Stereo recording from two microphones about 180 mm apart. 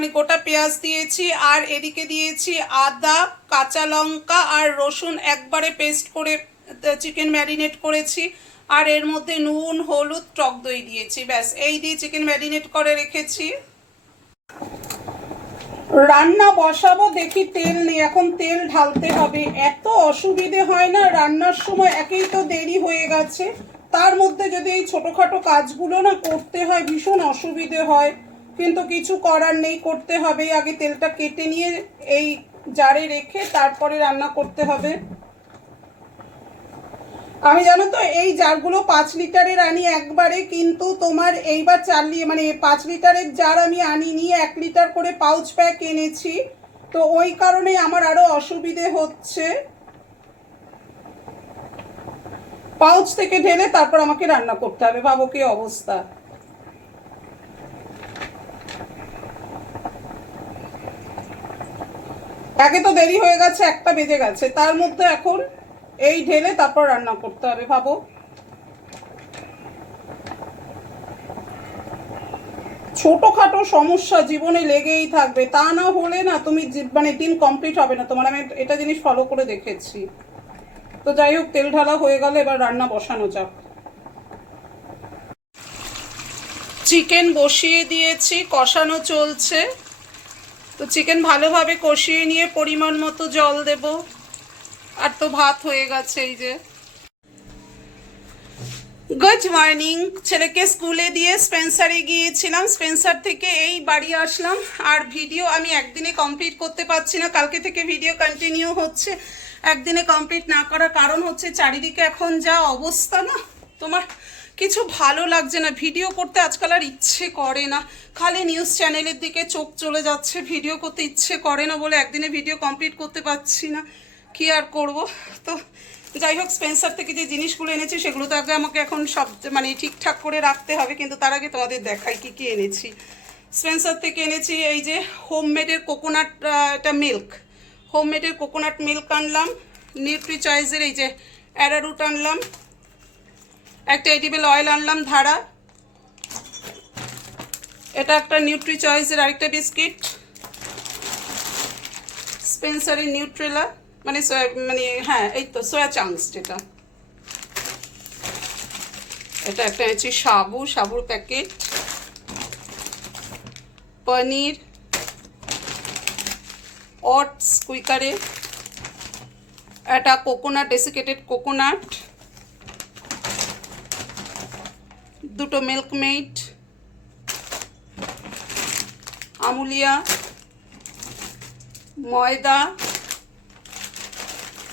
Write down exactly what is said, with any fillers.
আমি গোটা পেঁয়াজ দিয়েছি আর এদিকে দিয়েছি আদা, কাঁচা লঙ্কা আর রসুন একবারে পেস্ট করে চিকেন ম্যারিনেট করেছি। আর এর মধ্যে নুন, হলুদ, টক দই দিয়েছি। ব্যাস এই দিয়ে চিকেন ম্যারিনেট করে রেখেছি। রান্না বসাবো, দেখি তেল নেই, এখন তেল ঢালতে হবে। এত অসুবিধে হয় না রান্নার সময়, একেই তো দেরি হয়ে গেছে, তার মধ্যে যদি এই ছোটোখাটো কাজগুলো না করতে হয় ভীষণ অসুবিধে হয়, কিন্তু কিছু করার নেই, করতে হবে। আগে তেলটা কেটে নিয়ে এই জারে রেখে তারপরে রান্না করতে হবে। আমি জানো তো এই জারগুলো পাঁচ লিটারের আনি একবারে, কিন্তু তোমার এইবার চার মানে পাঁচ লিটারের জার আমি আনিনি, এক লিটার করে পাউচ প্যাক এনেছি, তো ওই কারণে আমার আরো অসুবিধে হচ্ছে। পাউচ থেকে ঢেলে তারপর আমাকে রান্না করতে হবে, ভাবো কি অবস্থা। আগে তো দেরি হয়ে গেছে, একটা বেজে গেছে, তার মধ্যে এখন এই ঢেলে তারপর রান্না করতে হবে, ভাবো। ছোটখাটো সমস্যা জীবনে লেগেই থাকবে, তা না হলে না তুমি মানে দিন কমপ্লিট হবে না তোমার। আমি এটা জিনিস ফলো করে দেখেছি। তো যাই হোক, তেল ঢালা হয়ে গেলে এবার রান্না বসানো যাক। চিকেন বসিয়ে দিয়েছি, কষানো চলছে। তো চিকেন ভালোভাবে কষিয়ে নিয়ে পরিমাণ মতো জল দেব। আর তো ভাত হয়ে গেছে এই যে। Good morning. ছেলেকে স্কুলে দিয়ে স্পেন্সারে গিয়েছিলাম, স্পেন্সার থেকে এই বাড়ি আসলাম। আর ভিডিও আমি একদিনে কমপ্লিট করতে পারছি না, কালকে থেকে ভিডিও কন্টিনিউ হচ্ছে। একদিনে কমপ্লিট না করার কারণ হচ্ছে চারিদিকে এখন যা অবস্থা না, তোমার কিছু ভালো লাগছে না, ভিডিও করতে আজকাল আর ইচ্ছে করে না, খালি নিউজ চ্যানেলের দিকে চোখ চলে যাচ্ছে, ভিডিও করতে ইচ্ছে করে না বলে একদিনে ভিডিও কমপ্লিট করতে পারছি না, কি আর করব। তো যাই হোক, স্পেন্সার থেকে যে জিনিসগুলো এনেছি সেগুলো তো আগে আমাকে এখন সব মানে ঠিকঠাক করে রাখতে হবে, কিন্তু তার আগে তোমাদের দেখাই কি কি এনেছি। স্পেন্সার থেকে এনেছি এই যে হোমমেডের কোকোনাট এটা মিল্ক, হোমমেডের কোকোনাট মিল্ক আনলাম। নিউট্রিচয়েসের এই যে অ্যারারুট আনলাম। একটা এডিবল অয়েল আনলাম ধারা। এটা একটা নিউট্রিচয়েসের আরেকটা বিস্কিট, স্পেন্সারের নিউট্রেলা মানে মানে হ্যাঁ এই তো সোয়া চাংস, যেটা এটা একটা এনেছি সাবু, সাবুর প্যাকেট, পনির, ওটস কুইকারে, এটা কোকোনাট ডেসিকেটেড কোকোনাট, দুটো মিল্কমেড, আমুলিয়া, ময়দা,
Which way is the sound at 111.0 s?
70° right (ahead or behind).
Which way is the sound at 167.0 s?
10° left (ahead or behind).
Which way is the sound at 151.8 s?
40° right (ahead or behind).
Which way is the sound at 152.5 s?
15° left (ahead or behind).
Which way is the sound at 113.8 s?
15° right (ahead or behind).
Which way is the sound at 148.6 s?
10° left (ahead or behind).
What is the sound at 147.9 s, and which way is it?
Speech, 10° right (ahead or behind).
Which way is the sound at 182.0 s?
15° left (ahead or behind).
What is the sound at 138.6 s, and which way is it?
A woman's voice, 5° right (ahead or behind).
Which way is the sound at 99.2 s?
5° right (ahead or behind).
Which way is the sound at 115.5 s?
Centre (ahead or behind).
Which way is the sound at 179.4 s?
10° left (ahead or behind).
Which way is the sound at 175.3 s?
Centre (ahead or behind).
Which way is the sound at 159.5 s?
Centre (ahead or behind).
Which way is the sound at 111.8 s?
15° right (ahead or behind).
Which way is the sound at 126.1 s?
5° right (ahead or behind).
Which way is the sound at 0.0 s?
Centre (ahead or behind).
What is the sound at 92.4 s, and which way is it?
A woman's voice, centre (ahead or behind).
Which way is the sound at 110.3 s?
65° left (ahead or behind).